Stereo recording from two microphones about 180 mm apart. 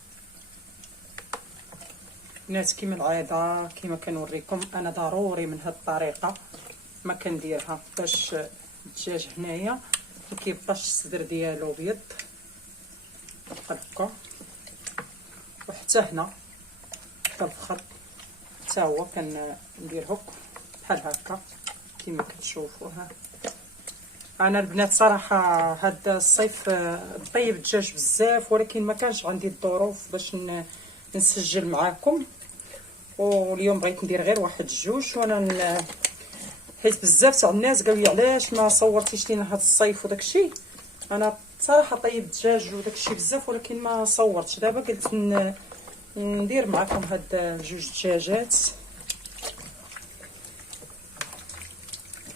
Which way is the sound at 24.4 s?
10° right (ahead or behind).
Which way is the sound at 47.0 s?
25° right (ahead or behind).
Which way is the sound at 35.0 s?
20° right (ahead or behind).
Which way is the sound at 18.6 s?
20° right (ahead or behind).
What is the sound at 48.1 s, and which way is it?
Speech, 10° right (ahead or behind).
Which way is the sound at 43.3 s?
30° right (ahead or behind).